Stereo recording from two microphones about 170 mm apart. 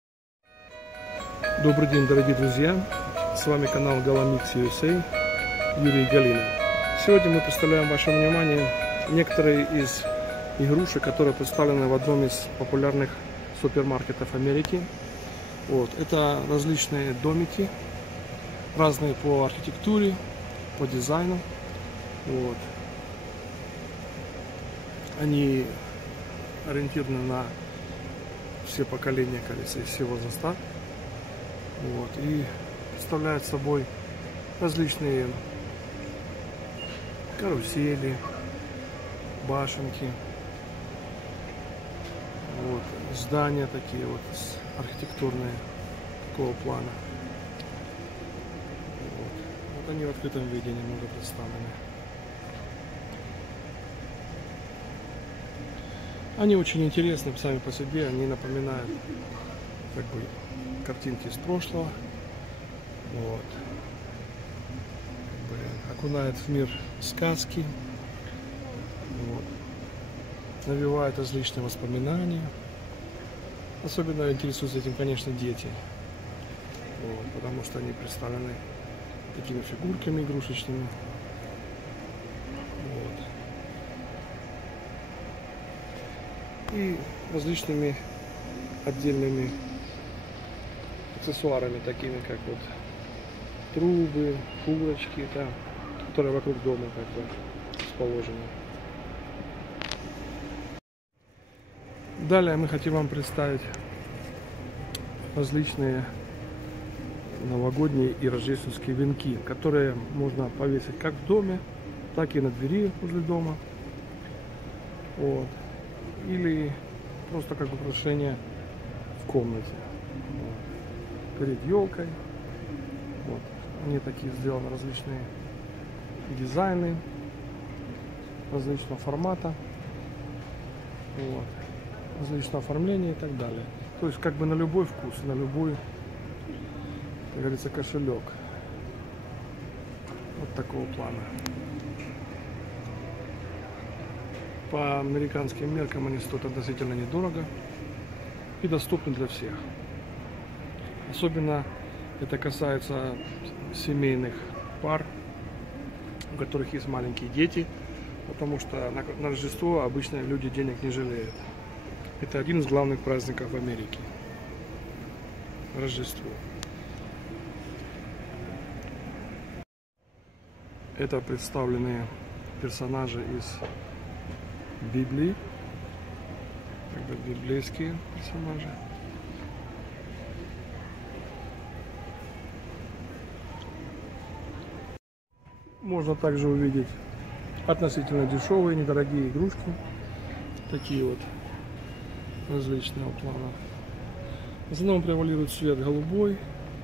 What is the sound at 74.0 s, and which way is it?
Speech, 30° left (ahead or behind).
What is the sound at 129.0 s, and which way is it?
Speech, 25° left (ahead or behind).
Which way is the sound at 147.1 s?
20° left (ahead or behind).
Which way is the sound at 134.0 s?
15° left (ahead or behind).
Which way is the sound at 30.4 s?
15° left (ahead or behind).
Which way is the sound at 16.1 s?
35° left (ahead or behind).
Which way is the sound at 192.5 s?
30° right (ahead or behind).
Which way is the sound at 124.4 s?
20° left (ahead or behind).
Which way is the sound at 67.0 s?
35° left (ahead or behind).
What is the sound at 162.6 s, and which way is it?
Speech, 15° left (ahead or behind).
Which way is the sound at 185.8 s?
20° right (ahead or behind).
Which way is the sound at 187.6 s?
30° right (ahead or behind).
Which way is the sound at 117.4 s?
25° left (ahead or behind).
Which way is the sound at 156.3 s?
15° left (ahead or behind).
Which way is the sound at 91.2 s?
20° left (ahead or behind).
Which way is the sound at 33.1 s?
15° left (ahead or behind).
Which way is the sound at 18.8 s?
30° left (ahead or behind).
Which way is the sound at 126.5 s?
15° left (ahead or behind).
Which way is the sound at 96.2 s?
5° left (ahead or behind).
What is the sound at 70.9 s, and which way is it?
Speech, 25° left (ahead or behind).